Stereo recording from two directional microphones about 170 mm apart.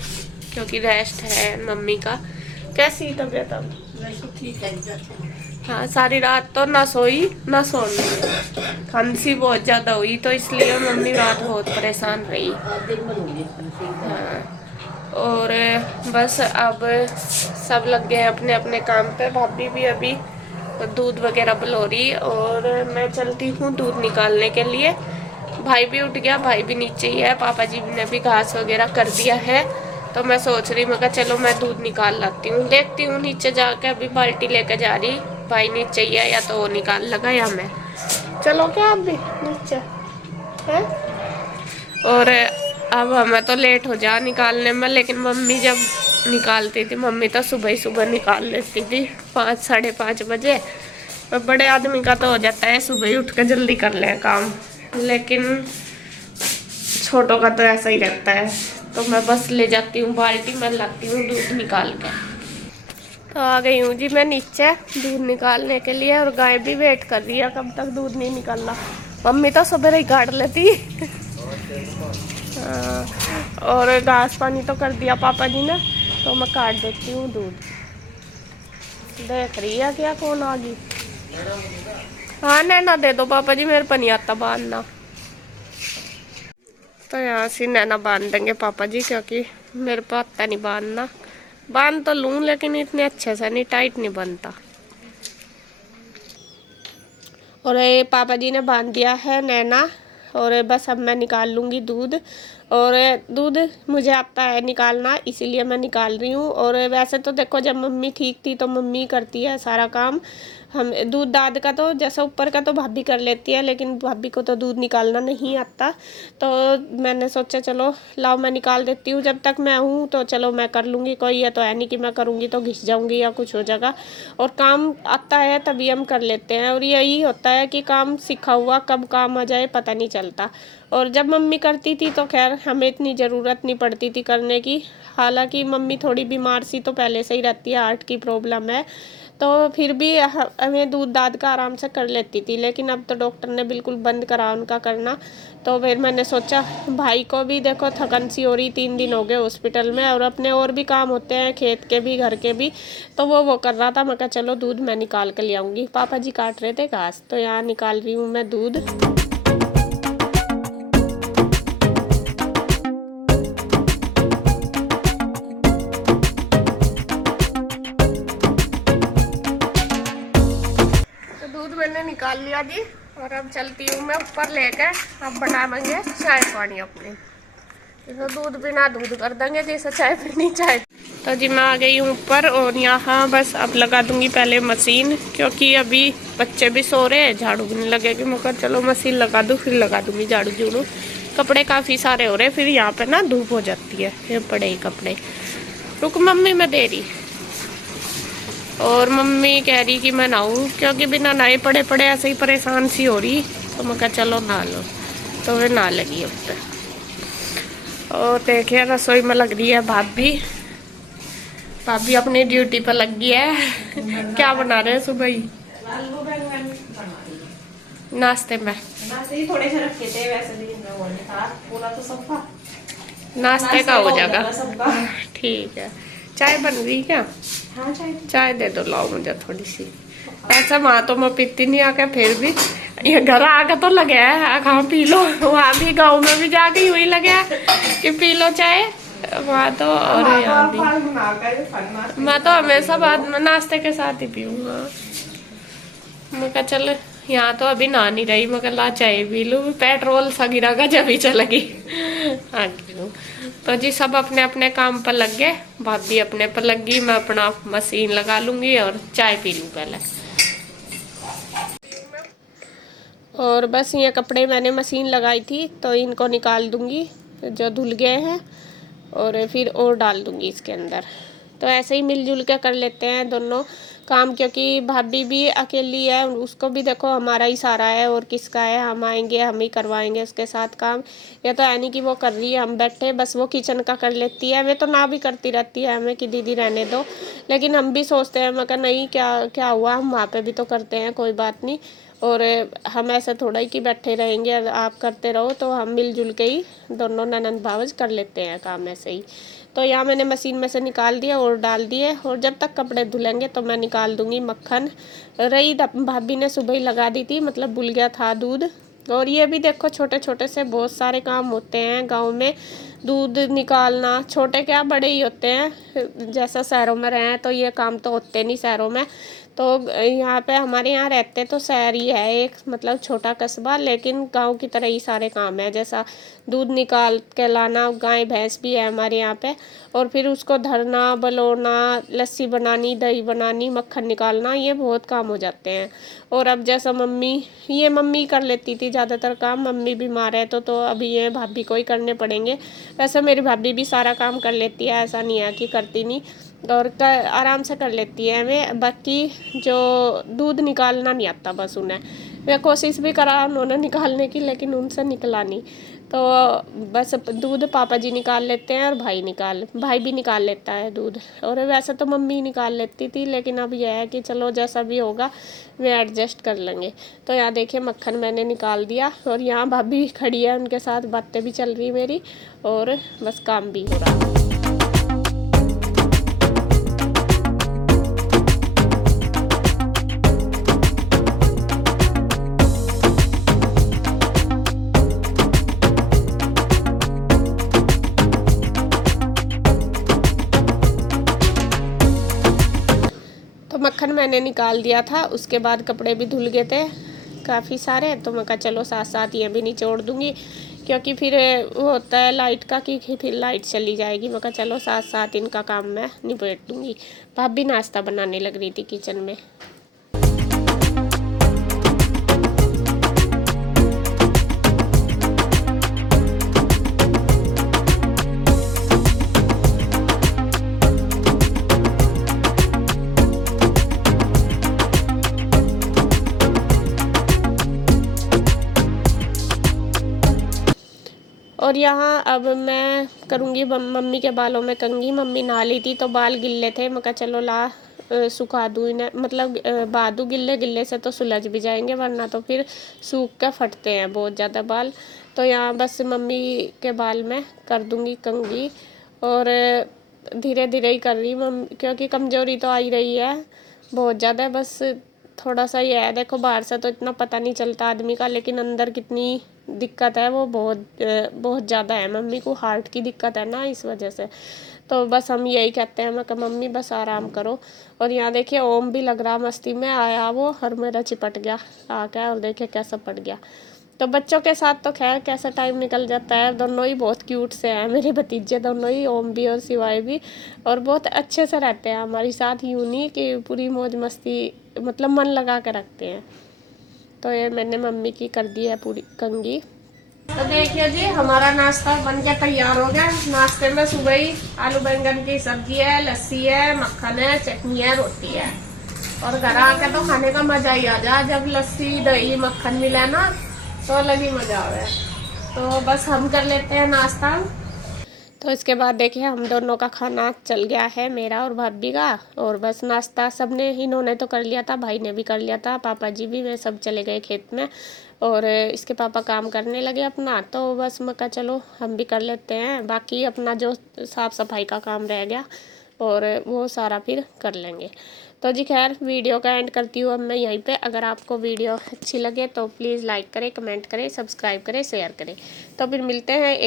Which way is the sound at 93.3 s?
Centre (ahead or behind).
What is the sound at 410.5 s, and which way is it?
Music, centre (ahead or behind).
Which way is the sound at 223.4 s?
Centre (ahead or behind).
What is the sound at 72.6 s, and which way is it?
Speech, centre (ahead or behind).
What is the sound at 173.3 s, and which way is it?
Speech, 5° right (ahead or behind).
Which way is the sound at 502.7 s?
15° right (ahead or behind).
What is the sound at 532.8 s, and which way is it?
A woman's voice, 10° left (ahead or behind).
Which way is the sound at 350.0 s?
25° left (ahead or behind).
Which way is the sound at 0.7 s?
5° left (ahead or behind).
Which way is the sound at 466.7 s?
25° left (ahead or behind).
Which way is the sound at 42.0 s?
5° left (ahead or behind).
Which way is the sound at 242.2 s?
Centre (ahead or behind).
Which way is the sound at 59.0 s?
Centre (ahead or behind).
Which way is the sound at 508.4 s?
30° left (ahead or behind).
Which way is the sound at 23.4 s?
5° left (ahead or behind).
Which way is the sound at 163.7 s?
Centre (ahead or behind).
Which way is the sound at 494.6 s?
10° right (ahead or behind).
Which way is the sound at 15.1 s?
10° left (ahead or behind).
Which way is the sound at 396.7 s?
25° left (ahead or behind).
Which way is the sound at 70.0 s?
15° left (ahead or behind).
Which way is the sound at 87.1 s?
Centre (ahead or behind).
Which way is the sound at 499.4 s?
15° right (ahead or behind).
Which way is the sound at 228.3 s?
25° right (ahead or behind).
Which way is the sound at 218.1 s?
Centre (ahead or behind).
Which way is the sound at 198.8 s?
5° left (ahead or behind).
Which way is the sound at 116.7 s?
35° left (ahead or behind).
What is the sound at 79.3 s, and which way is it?
Speech, centre (ahead or behind).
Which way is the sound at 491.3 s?
20° right (ahead or behind).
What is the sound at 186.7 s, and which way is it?
Speech, 5° right (ahead or behind).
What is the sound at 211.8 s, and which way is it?
A woman's voice, 5° left (ahead or behind).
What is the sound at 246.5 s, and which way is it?
A woman's voice, 5° left (ahead or behind).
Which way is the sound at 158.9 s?
Centre (ahead or behind).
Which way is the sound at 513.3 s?
25° left (ahead or behind).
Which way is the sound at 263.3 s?
30° left (ahead or behind).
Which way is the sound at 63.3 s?
10° left (ahead or behind).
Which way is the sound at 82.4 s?
10° left (ahead or behind).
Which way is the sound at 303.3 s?
25° left (ahead or behind).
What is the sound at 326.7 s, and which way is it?
A woman's voice, 25° left (ahead or behind).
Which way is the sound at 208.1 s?
5° right (ahead or behind).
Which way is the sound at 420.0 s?
Centre (ahead or behind).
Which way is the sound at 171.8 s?
Centre (ahead or behind).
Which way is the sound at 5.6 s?
10° left (ahead or behind).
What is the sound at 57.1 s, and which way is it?
A woman's voice, 15° right (ahead or behind).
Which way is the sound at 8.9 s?
10° left (ahead or behind).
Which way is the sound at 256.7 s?
Centre (ahead or behind).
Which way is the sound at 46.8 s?
Centre (ahead or behind).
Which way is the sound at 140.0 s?
25° left (ahead or behind).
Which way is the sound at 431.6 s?
25° left (ahead or behind).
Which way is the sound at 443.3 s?
25° left (ahead or behind).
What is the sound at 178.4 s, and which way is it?
Speech, 5° left (ahead or behind).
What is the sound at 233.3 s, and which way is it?
A woman's voice, 10° right (ahead or behind).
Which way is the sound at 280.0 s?
25° left (ahead or behind).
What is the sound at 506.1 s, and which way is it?
A woman's voice, 20° right (ahead or behind).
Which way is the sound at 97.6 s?
30° left (ahead or behind).